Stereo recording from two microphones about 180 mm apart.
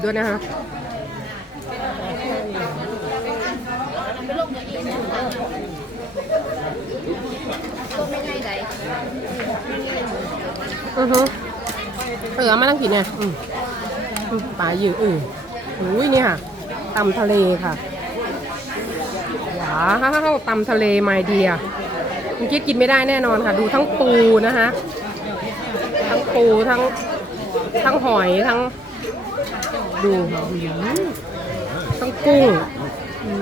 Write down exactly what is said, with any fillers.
ด้วยนะคะอือฮึเออมาตั้งกี่เนี่ยอืมปลาเยอะอืออุ้ยนี่ค่ะตำทะเลค่ะว้าวตำทะเลไมเดียคุณคิดกินไม่ได้แน่นอนค่ะดูทั้งปูนะคะทั้งปูทั้งทั้งหอยทั้งดูทั้งกุ้ง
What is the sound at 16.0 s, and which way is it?
Speech, 20° right (ahead or behind).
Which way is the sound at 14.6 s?
20° right (ahead or behind).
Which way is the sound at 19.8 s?
5° right (ahead or behind).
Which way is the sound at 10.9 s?
20° right (ahead or behind).